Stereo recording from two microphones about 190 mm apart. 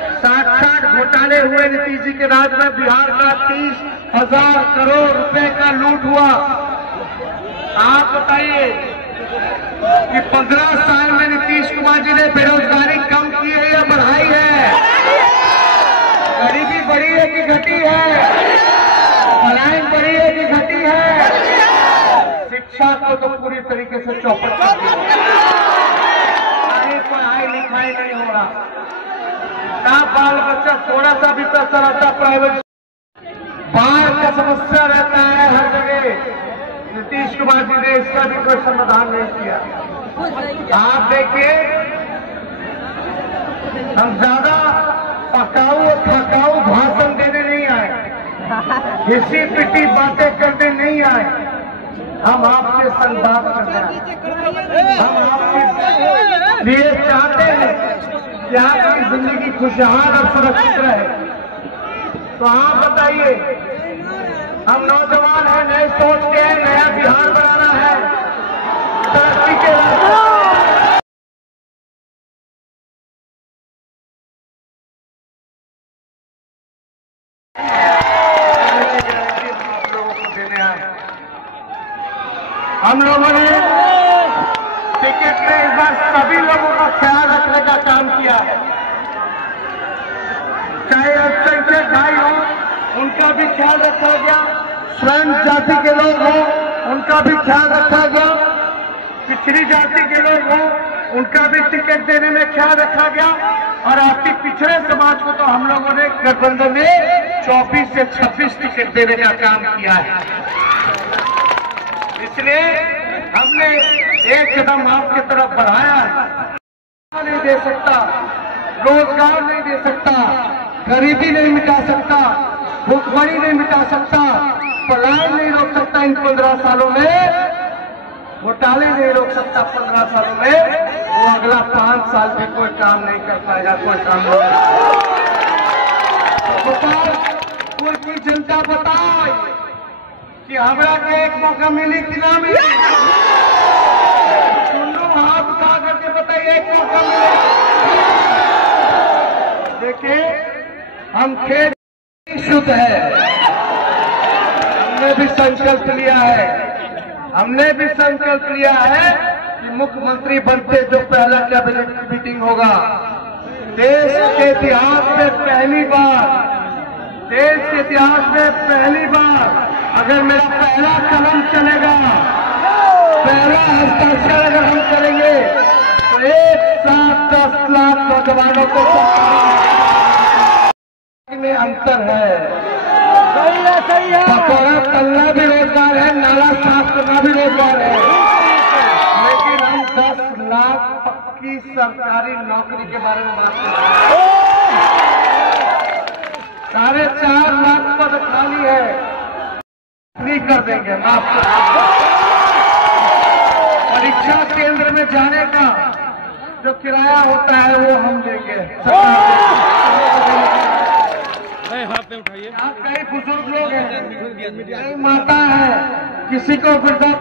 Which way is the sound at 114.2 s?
65° right (ahead or behind).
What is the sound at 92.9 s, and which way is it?
A man's voice, 40° left (ahead or behind).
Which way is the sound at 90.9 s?
60° left (ahead or behind).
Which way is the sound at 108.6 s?
65° right (ahead or behind).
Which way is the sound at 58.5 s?
55° right (ahead or behind).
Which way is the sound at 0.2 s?
55° right (ahead or behind).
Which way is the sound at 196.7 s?
60° right (ahead or behind).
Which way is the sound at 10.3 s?
60° right (ahead or behind).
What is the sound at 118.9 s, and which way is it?
A man's voice, 65° right (ahead or behind).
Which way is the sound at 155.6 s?
60° right (ahead or behind).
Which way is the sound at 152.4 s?
60° right (ahead or behind).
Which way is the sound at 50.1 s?
55° right (ahead or behind).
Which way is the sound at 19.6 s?
60° right (ahead or behind).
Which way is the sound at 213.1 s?
55° right (ahead or behind).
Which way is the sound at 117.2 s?
60° right (ahead or behind).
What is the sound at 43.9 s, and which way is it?
Speech, 60° right (ahead or behind).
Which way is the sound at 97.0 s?
10° right (ahead or behind).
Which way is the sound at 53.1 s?
40° right (ahead or behind).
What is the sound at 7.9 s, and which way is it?
A man's voice, 60° right (ahead or behind).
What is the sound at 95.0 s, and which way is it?
A man's voice, 20° left (ahead or behind).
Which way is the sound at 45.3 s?
60° right (ahead or behind).